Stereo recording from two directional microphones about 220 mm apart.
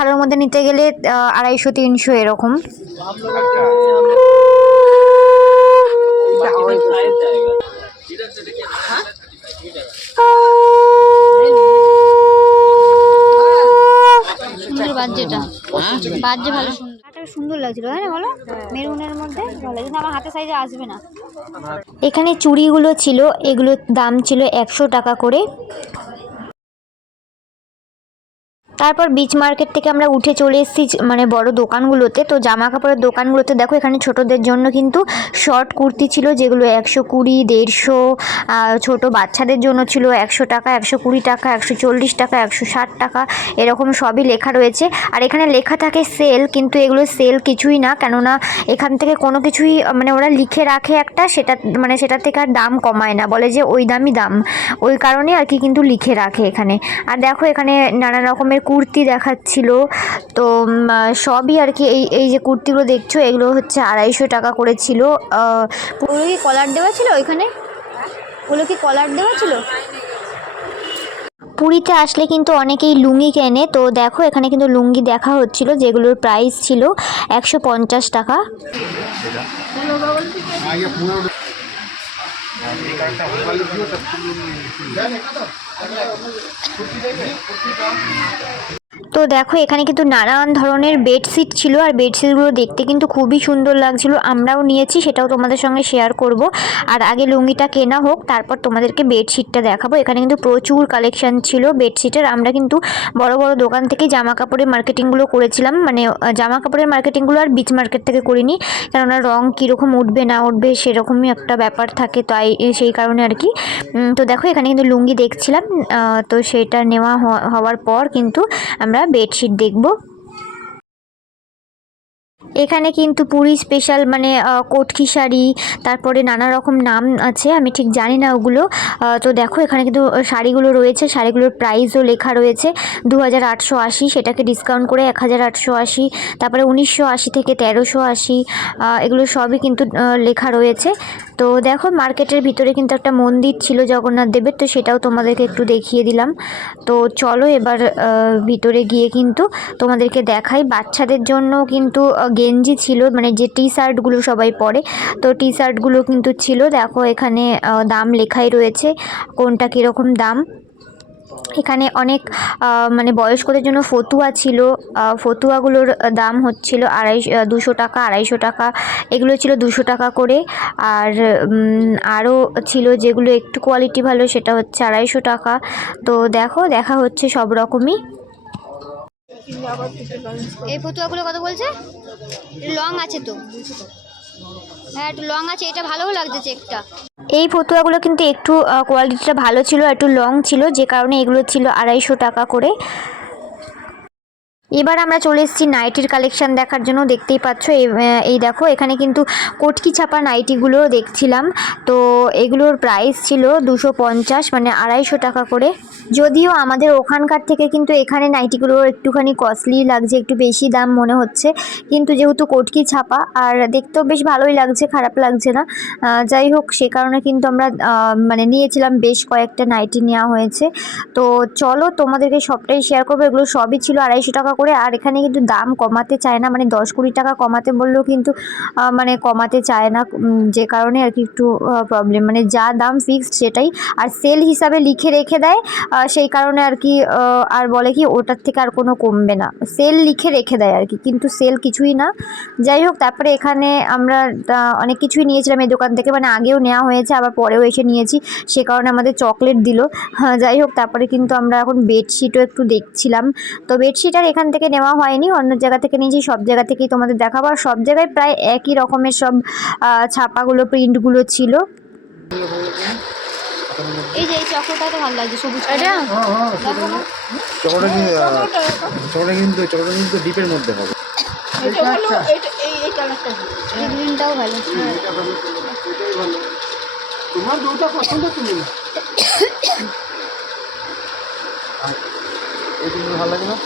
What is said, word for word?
ভালোর মধ্যে নিতে গেলে আড়াইশো তিনশো এরকম। সুন্দর লাগছিল তাই না বলো, মেরুনের মধ্যে ভালো, কিন্তু আমার হাতে সাইজে আসবে না। এখানে চুড়িগুলো ছিল, এগুলোর দাম ছিল একশো টাকা করে। তারপর বিচ মার্কেট থেকে আমরা উঠে চলে এসেছি মানে বড় দোকানগুলোতে। তো জামা কাপড়ের দোকানগুলোতে দেখো এখানে ছোটদের জন্য কিন্তু শর্ট কুর্তি ছিল, যেগুলো একশো কুড়ি দেড়শো, ছোটো বাচ্চাদের জন্য ছিল একশো টাকা, একশো কুড়ি টাকা, একশো চল্লিশ টাকা, একশো ষাট টাকা, এরকম সবই লেখা রয়েছে। আর এখানে লেখা থাকে সেল, কিন্তু এগুলো সেল কিছুই না, কেননা এখান থেকে কোনো কিছুই মানে ওরা লিখে রাখে একটা, সেটা মানে সেটা থেকে আর দাম কমায় না, বলে যে ওই দামই দাম, ওই কারণে আর কি কিন্তু লিখে রাখে এখানে। আর দেখো এখানে নানা রকমের কুর্তি দেখাচ্ছিল, তো সবই আর কি এই এই যে কুর্তিগুলো দেখছো এগুলো হচ্ছে আড়াইশো টাকা করেছিল। ওগুলো কি কলার দেওয়া ছিল ওইখানে, ওগুলো কি কলার দেওয়া ছিল? পুরীতে আসলে কিন্তু অনেকেই লুঙ্গি কেনে, তো দেখো এখানে কিন্তু লুঙ্গি দেখা হচ্ছিল, যেগুলোর প্রাইস ছিল একশো পঞ্চাশ টাকা। তো দেখো এখানে কিন্তু নানান ধরনের বেডশিট ছিল, আর বেডশিটগুলো দেখতে কিন্তু খুবই সুন্দর লাগছিল, আমরাও নিয়েছি, সেটাও তোমাদের সঙ্গে শেয়ার করব। আর আগে লুঙ্গিটা কেনা হোক, তারপর তোমাদেরকে বেডশিটটা দেখাবো। এখানে কিন্তু প্রচুর কালেকশান ছিল বেডশিটের। আমরা কিন্তু বড় বড় দোকান থেকে জামা কাপড়ের মার্কেটিংগুলো করেছিলাম, মানে জামা কাপড়ের মার্কেটিংগুলো আর বিচ মার্কেট থেকে করিনি, কেননা রং কীরকম উঠবে না উঠবে সেরকমই একটা ব্যাপার থাকে, তাই সেই কারণে আর কি। তো দেখো এখানে কিন্তু লুঙ্গি দেখছিলাম, তো সেটা নেওয়া হওয়ার পর কিন্তু আমরা বেডশিট দেখব। এখানে কিন্তু পুরী স্পেশাল মানে কটকি শাড়ি, তারপরে নানা রকম নাম আছে, আমি ঠিক জানি না ওগুলো। তো দেখো এখানে কিন্তু শাড়িগুলো রয়েছে, শাড়িগুলোর প্রাইসও লেখা রয়েছে দু হাজার আটশো আশি, সেটাকে ডিসকাউন্ট করে এক হাজার আটশো আশি, তারপরে উনিশশো আশি থেকে তেরোশো আশি, এগুলো সবই কিন্তু লেখা রয়েছে। তো দেখো মার্কেটের ভিতরে কিন্তু একটা মন্দির ছিল জগন্নাথ দেবের, তো সেটাও তোমাদেরকে একটু দেখিয়ে দিলাম। তো চলো এবার ভিতরে গিয়ে কিন্তু তোমাদেরকে দেখাই। বাচ্চাদের জন্য কিন্তু গেঞ্জি ছিল, মানে যে টি শার্টগুলো সবাই পরে, তো টি শার্টগুলো কিন্তু ছিল। দেখো এখানে দাম লেখাই রয়েছে, কোনটা কীরকম দাম। এখানে অনেক মানে বয়স্কদের জন্য ফতুয়া ছিল, ফতুয়াগুলোর দাম হচ্ছিল আড়াইশো দুশো টাকা আড়াইশো টাকা, এগুলো ছিল দুশো টাকা করে। আর আরও ছিল যেগুলো একটু কোয়ালিটি ভালো, সেটা হচ্ছে আড়াইশো টাকা। তো দেখো দেখা হচ্ছে সব রকমই। এই ফতুয়াগুলো কত বলছে? লং আছে তো, হ্যাঁ একটু লং আছে, এটা ভালোও লাগছে চেকটা। এই ফতুয়াগুলো কিন্তু একটু কোয়ালিটিটা ভালো ছিল, একটু লং ছিল, যে কারণে এগুলো ছিল আড়াইশো টাকা করে। এবার আমরা চলে এসেছি নাইটির কালেকশান দেখার জন্য। দেখতেই পাচ্ছ এই দেখো এখানে কিন্তু কটকি ছাপা নাইটিগুলো দেখছিলাম, তো এগুলোর প্রাইস ছিল দুশো পঞ্চাশ মানে আড়াইশো টাকা করে। যদিও আমাদের ওখানকার থেকে কিন্তু এখানে নাইটিগুলো একটুখানি কস্টলি লাগছে, একটু বেশি দাম মনে হচ্ছে, কিন্তু যেহেতু কটকি ছাপা আর দেখতেও বেশ ভালোই লাগছে, খারাপ লাগছে না। যাই হোক সে কারণে কিন্তু আমরা মানে নিয়েছিলাম, বেশ কয়েকটা নাইটি নেওয়া হয়েছে। তো চলো তোমাদেরকে সবটাই শেয়ার করবো। এগুলো সবই ছিল আড়াইশো টাকা করে, আর এখানে কিন্তু দাম কমাতে চায় না, মানে দশ কুড়ি টাকা কমাতে বললেও কিন্তু মানে কমাতে চায় না, যে কারণে আর কি একটু প্রবলেম, মানে যা দাম ফিক্সড সেটাই, আর সেল হিসাবে লিখে রেখে দেয়, সেই কারণে আর কি। আর বলে কি ওটার থেকে আর কোনো কমবে না, সেল লিখে রেখে দেয় আর কি, কিন্তু সেল কিছুই না। যাই হোক তারপরে এখানে আমরা অনেক কিছুই নিয়েছিলাম এই দোকান থেকে, মানে আগেও নেওয়া হয়েছে আবার পরেও এসে নিয়েছি, সে কারণে আমাদের চকলেট দিল। যাই হোক তারপরে কিন্তু আমরা এখন বেডশিটও একটু দেখছিলাম। তো বেডশিট আর এখান থেকে নেওয়া হয়নি, অন্য জায়গা থেকে নিয়েছি, সব জায়গা থেকেই তোমাদের দেখাবো। আর সব জায়গায় প্রায় একই রকমের সব ছাপাগুলো প্রিন্টগুলো ছিল। এই যে এই চকোটা তো ভালো লাগছে, সবুজ এটা দেখো না, চকোটা কিন্তু চকোটা কিন্তু চকোটা কিন্তু ডিপের মধ্যে হবে, এটা ভালো, এটা এই এই কালারটা এই গ্রিনটাও ভালো, এটা ভালো, এটাই ভালো, তোমার যেটা পছন্দ তুমি না। আর এই দুটো ভালো লাগে না।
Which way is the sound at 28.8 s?
20° left (ahead or behind).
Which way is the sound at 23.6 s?
20° left (ahead or behind).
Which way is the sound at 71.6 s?
20° left (ahead or behind).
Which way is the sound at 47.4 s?
5° left (ahead or behind).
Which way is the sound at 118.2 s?
20° left (ahead or behind).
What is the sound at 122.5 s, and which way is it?
A woman's voice, 20° left (ahead or behind).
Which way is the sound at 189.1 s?
25° left (ahead or behind).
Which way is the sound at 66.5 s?
75° right (ahead or behind).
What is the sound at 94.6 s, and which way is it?
A woman's voice, 25° left (ahead or behind).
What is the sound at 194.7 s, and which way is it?
Speech, 20° left (ahead or behind).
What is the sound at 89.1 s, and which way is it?
A woman's voice, 25° left (ahead or behind).